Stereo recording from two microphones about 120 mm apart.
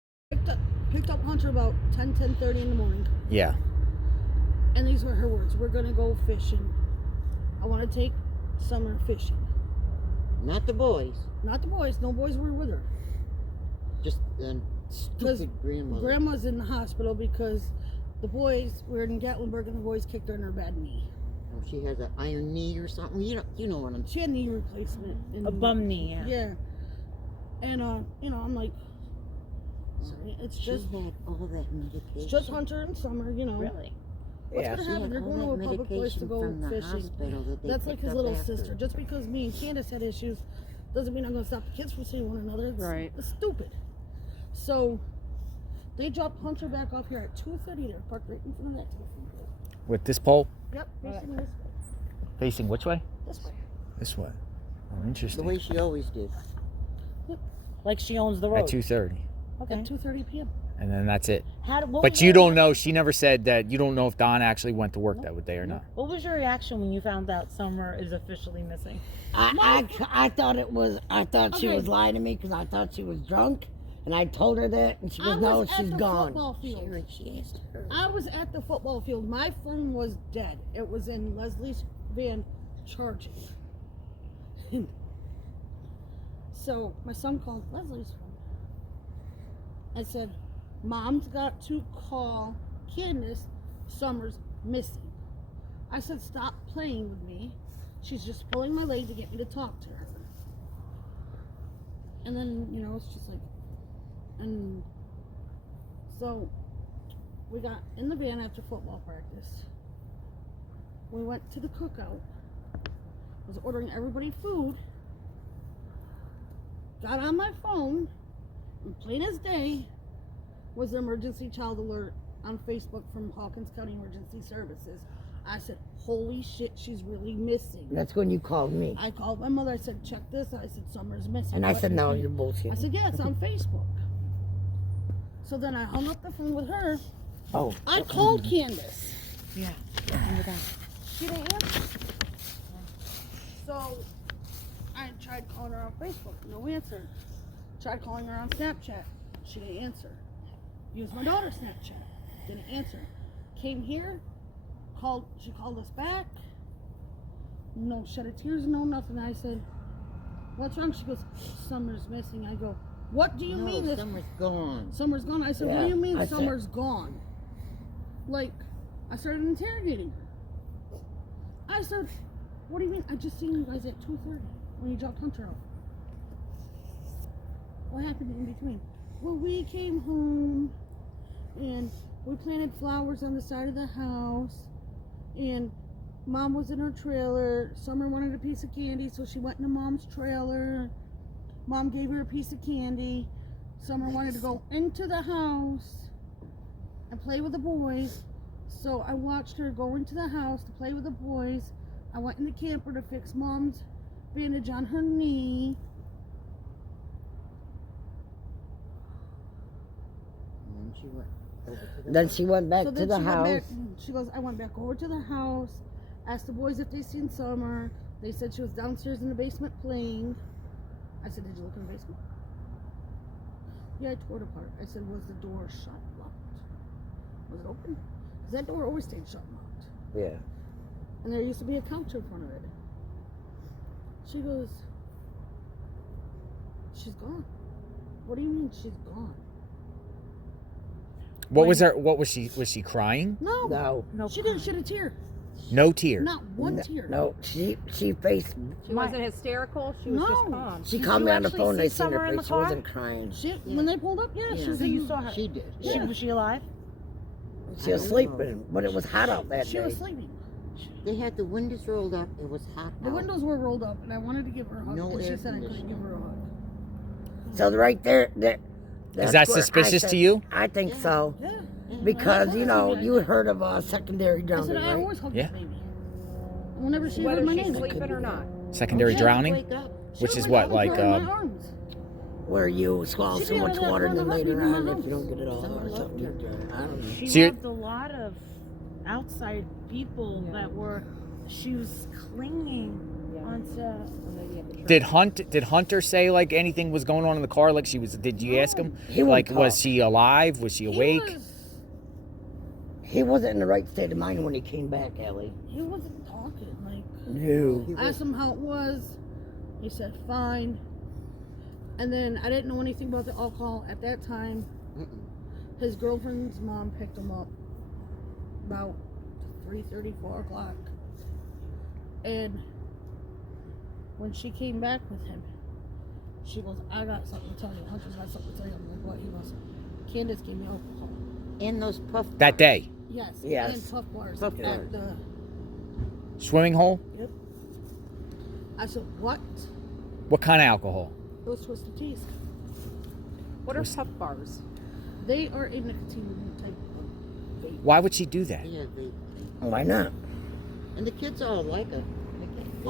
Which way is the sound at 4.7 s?
50° right (ahead or behind).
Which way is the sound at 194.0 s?
35° right (ahead or behind).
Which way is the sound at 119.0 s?
50° right (ahead or behind).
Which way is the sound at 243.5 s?
45° right (ahead or behind).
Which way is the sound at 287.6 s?
25° right (ahead or behind).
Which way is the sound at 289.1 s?
35° right (ahead or behind).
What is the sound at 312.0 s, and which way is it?
Speech, 45° right (ahead or behind).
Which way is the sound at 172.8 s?
50° right (ahead or behind).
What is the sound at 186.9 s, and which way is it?
Speech, 30° right (ahead or behind).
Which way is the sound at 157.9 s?
60° right (ahead or behind).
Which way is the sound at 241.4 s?
90° right.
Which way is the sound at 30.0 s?
40° right (ahead or behind).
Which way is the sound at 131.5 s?
35° right (ahead or behind).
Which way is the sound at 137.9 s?
50° right (ahead or behind).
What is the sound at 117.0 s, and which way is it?
A woman's voice, 50° right (ahead or behind).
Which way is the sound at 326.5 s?
45° right (ahead or behind).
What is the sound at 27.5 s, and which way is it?
Speech, 50° right (ahead or behind).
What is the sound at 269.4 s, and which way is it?
Speech, 90° right.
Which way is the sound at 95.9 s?
55° right (ahead or behind).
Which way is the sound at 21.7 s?
35° right (ahead or behind).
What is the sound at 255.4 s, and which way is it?
Speech, 45° right (ahead or behind).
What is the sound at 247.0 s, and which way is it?
Speech, 30° right (ahead or behind).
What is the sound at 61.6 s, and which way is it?
Speech, 40° right (ahead or behind).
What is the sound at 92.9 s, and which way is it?
Speech, 45° right (ahead or behind).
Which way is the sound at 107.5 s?
55° right (ahead or behind).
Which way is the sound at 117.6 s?
55° right (ahead or behind).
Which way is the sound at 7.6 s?
55° right (ahead or behind).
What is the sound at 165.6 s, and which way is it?
Speech, 45° right (ahead or behind).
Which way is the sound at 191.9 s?
30° right (ahead or behind).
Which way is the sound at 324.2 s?
40° right (ahead or behind).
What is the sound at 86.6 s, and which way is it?
Speech, 55° right (ahead or behind).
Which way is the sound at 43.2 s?
55° right (ahead or behind).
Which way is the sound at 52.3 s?
50° right (ahead or behind).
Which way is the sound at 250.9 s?
35° right (ahead or behind).